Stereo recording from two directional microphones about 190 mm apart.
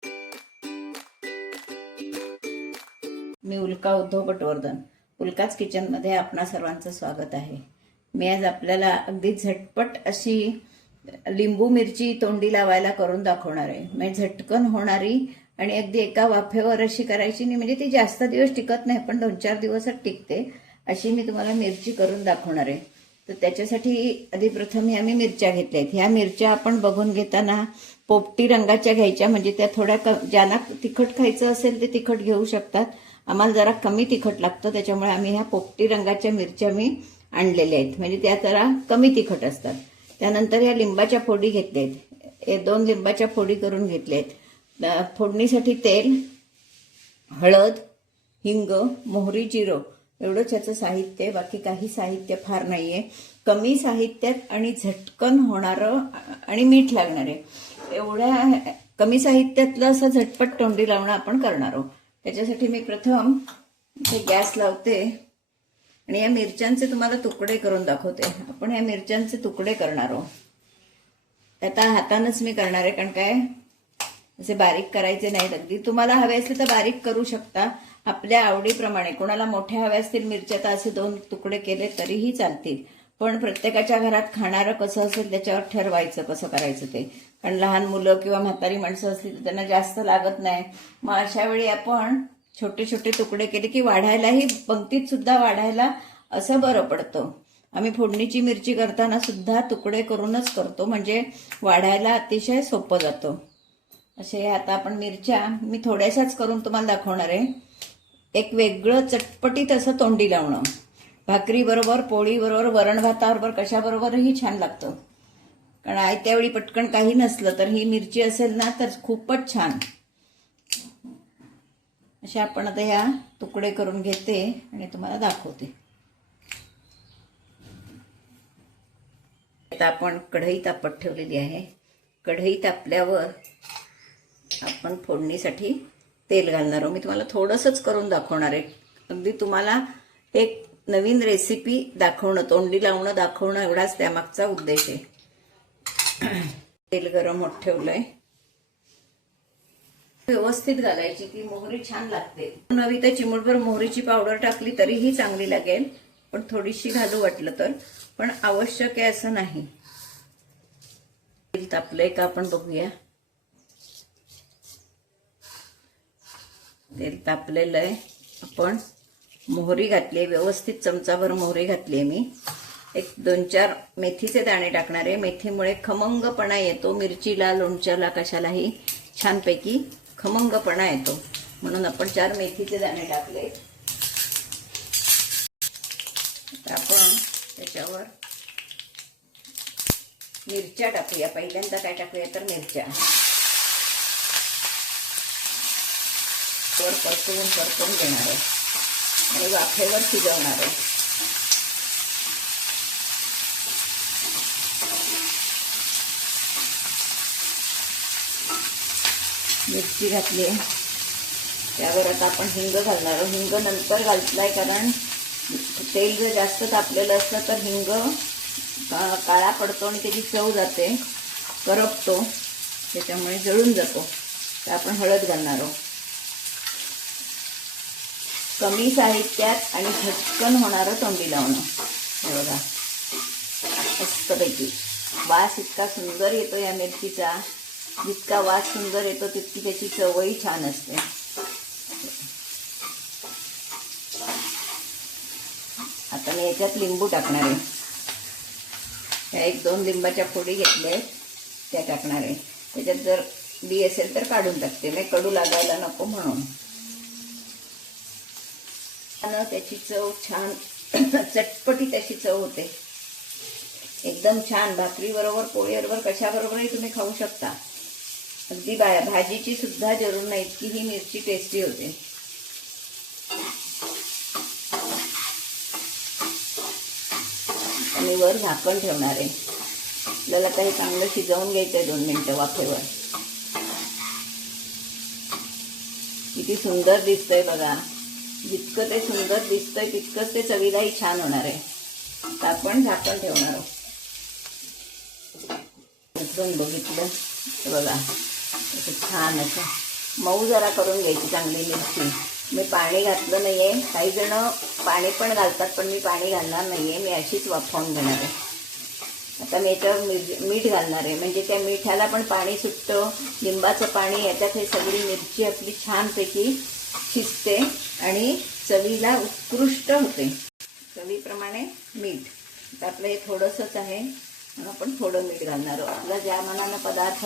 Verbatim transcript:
मी उल्का उद्धव पटवर्धन. उल्काच किचनमध्ये आपणा सर्वांचं स्वागत आहे. मी आज आपल्याला अगदी झटपट अशी लिंबू मिरची तोंडी लावायला करून दाखवणार आहे. म्हणजे झटकन होणारी आणि अगदी एका वाफेवर अशी करायची नाही, म्हणजे ती जास्त दिवस टिकत नाही पण दोन चार दिवसच टिकते, अशी मी तुम्हाला मिरची करून दाखवणार आहे. तर त्याच्यासाठी आधी प्रथम ह्या मी मिरच्या घेतल्या आहेत. ह्या मिरच्या आपण बघून घेताना पोपटी रंगाच्या घ्यायच्या, म्हणजे त्या थोड्या ज्यांना तिखट खायचं असेल ते तिखट घेऊ शकतात. आम्हाला जरा कमी तिखट लागतं, त्याच्यामुळे आम्ही ह्या पोपटी रंगाच्या मिरच्या मी आणलेल्या आहेत, म्हणजे त्या जरा कमी तिखट असतात. त्यानंतर ह्या लिंबाच्या फोडी घेतल्या आहेत. हे दोन लिंबाच्या फोडी करून घेतल्या आहेत. फोडणीसाठी तेल, हळद, हिंग, मोहरी, जिरं एवढंच याचं साहित्य. बाकी काही साहित्य फार नाहीये. कमी साहित्यात आणि झटकन होणारं आणि मीठ लागणार आहे. एवढ्या कमी साहित्यातलं असं झटपट तोंडी लावणं आपण करणार आहोत. त्याच्यासाठी मी प्रथम इथे गॅस लावते आणि या मिरच्यांचे तुम्हाला तुकडे करून दाखवते. आपण या मिरच्यांचे तुकडे करणार आहोत. आता हातानंच मी करणार आहे, कारण काय असे बारीक करायचे नाहीत. अगदी तुम्हाला हवे असले तर बारीक करू शकता आपल्या आवडीप्रमाणे. कोणाला मोठ्या हव्या असतील मिरच्या तर असे दोन तुकडे केले तरीही चालतील, पण प्रत्येकाच्या घरात खाणारं कसं असेल त्याच्यावर ठरवायचं कसं करायचं ते. कारण लहान मुलं किंवा म्हातारी माणसं असली तर त्यांना जास्त लागत नाही. मग अशा वेळी आपण छोटे छोटे तुकडे केले की वाढायलाही, पंक्तीत सुद्धा वाढायला असं बरं पडतं. आम्ही फोडणीची मिरची करताना सुद्धा तुकडे करूनच करतो, म्हणजे वाढायला अतिशय सोपं जातं. असे आता आपण मिरच्या मी थोड्याशाच करून तुम्हाला दाखवणार आहे. एक वेगळं चटपटीत असं तोंडी लावणं भाकरी बरोबर, पोळी बरोबर, वरण भाताबरोबर, कशाबरोबरही छान लागतं. कारण आयत्या वेळी पटकन काही नसलं तर ही मिरची असेल ना तर खूपच छान. असे आपण आता ह्या तुकडे करून घेते आणि तुम्हाला दाखवते. आता आपण कढई तापत ठेवलेली आहे. कढई तापल्यावर आपण फोडणीसाठी तेल घालणार आहोत. मी तुम्हाला थोडंसंच करून दाखवणार आहे. अगदी तुम्हाला एक नवीन रेसिपी दाखवणं, तोंडी लावणं दाखवणं एवढाच त्यामागचा उद्देश आहे. तेल गरम होत ठेवलंय. व्यवस्थित घालायची, ती मोहरी छान लागते. नवी तर चिमूटभर मोहरीची पावडर टाकली तरीही चांगली लागेल, पण थोडीशी घालू वाटलं तर, पण आवश्यक आहे असं नाही. तेल तापलंय का आपण बघूया. तेल तापलेलं आहे. आपण मोहरी घातली, व्यवस्थित चमचाभर मोहरी घातली मी. एक दोन चार मेथीचे दाणे टाकणार आहे. मेथीमुळे खमंगपणा येतो, मिरचीला लोणच्याला कशालाही छानपैकी खमंगपणा येतो, म्हणून आपण चार मेथीचे दाणे टाकले. आपण त्याच्यावर मिरच्या टाकूया. पहिल्यांदा काय टाकूया तर मिरच्या. वर परतवून परतवून घेणार आहे आणि वाफेवर शिजवणार आहे. मिरची घातली, त्यावर आता आपण हिंग घालणार आहोत. हिंग नंतर घातलाय, कारण तेल जर जास्त तापलेलं असलं तर हिंग काळा पडतो आणि त्याची चव जाते, करपतो, त्याच्यामुळे जळून जातो. तर आपण हळद घालणार आहोत. कमी साहित्यात आणि झटकन होणारं तोंडी लावणं. हे बघा, मस्तपैकी वास इतका सुंदर येतो या मिरचीचा. जितका वास सुंदर येतो तितकी त्याची चवही छान असते. आता मी याच्यात लिंबू टाकणार आहे. त्या एक दोन लिंबाच्या फोडी घेतल्या आहेत, त्या टाकणार आहे. त्याच्यात जर बी असेल तर काढून टाकते मी, कडू लागायला नको म्हणून. आणि त्याची चव छान चटपटीत अशी चव होते, एकदम छान. भाकरी बरोबर, पोळी बरोबर, कशाबरोबरही तुम्ही खाऊ शकता. अगदी भाजीची सुद्धा जरूर नाही, इतकी ही मिरची टेस्टी होते. आणि वर झाकण ठेवणार आहे. आपल्याला काही चांगलं शिजवून घ्यायचं आहे दोन मिनिटं वाफेवर. किती सुंदर दिसतंय बघा. जितकं ते सुंदर दिसतंय तितकंच ते चवीलाही छान होणार आहे. तर आपण झाकण ठेवणार आहोत. उचलून बघितलं बघा, असं छान असं मऊ जरा करून घ्यायची चांगली मिरची. मी पाणी घातलं नाही आहे. काही जण पाणी पण घालतात, पण मी पाणी घालणार नाही आहे. मी अशीच वाफवून घेणार आहे. आता मी याच्यावर मिर मीठ घालणार आहे, म्हणजे त्या मिठाला पण पाणी सुटतं. लिंबाचं पाणी याच्यात हे सगळी मिरची आपली छानपैकी शिजते आणि चवीला उत्कृष्ट होते. चवीप्रमाणे मीठ. आता आपलं हे थोडंसंच आहे, म्हणून आपण थोडं मीठ घालणार आहोत. आपला ज्या मनानं पदार्थ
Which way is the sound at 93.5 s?
40° right (ahead or behind).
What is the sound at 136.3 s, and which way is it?
Speech, 60° right (ahead or behind).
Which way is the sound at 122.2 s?
35° right (ahead or behind).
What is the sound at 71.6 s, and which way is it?
Speech, 50° right (ahead or behind).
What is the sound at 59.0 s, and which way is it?
A woman's voice, 45° right (ahead or behind).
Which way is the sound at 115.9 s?
35° right (ahead or behind).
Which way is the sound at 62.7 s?
50° right (ahead or behind).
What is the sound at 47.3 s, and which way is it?
A woman's voice, 40° right (ahead or behind).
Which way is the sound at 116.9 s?
40° right (ahead or behind).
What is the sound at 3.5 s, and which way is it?
Speech, 45° right (ahead or behind).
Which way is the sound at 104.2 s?
30° right (ahead or behind).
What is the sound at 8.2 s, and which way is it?
Speech, 45° right (ahead or behind).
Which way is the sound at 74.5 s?
40° right (ahead or behind).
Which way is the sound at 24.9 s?
45° right (ahead or behind).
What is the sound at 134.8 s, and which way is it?
Speech, 65° right (ahead or behind).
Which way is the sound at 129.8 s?
60° right (ahead or behind).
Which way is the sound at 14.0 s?
50° right (ahead or behind).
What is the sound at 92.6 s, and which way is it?
Speech, 40° right (ahead or behind).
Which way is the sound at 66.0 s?
60° right (ahead or behind).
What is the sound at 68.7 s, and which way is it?
A woman's voice, 45° right (ahead or behind).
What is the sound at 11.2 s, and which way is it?
Speech, 50° right (ahead or behind).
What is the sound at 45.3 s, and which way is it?
Speech, 35° right (ahead or behind).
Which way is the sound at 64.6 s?
60° right (ahead or behind).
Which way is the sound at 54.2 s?
40° right (ahead or behind).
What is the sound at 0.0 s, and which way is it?
Music, 5° right (ahead or behind).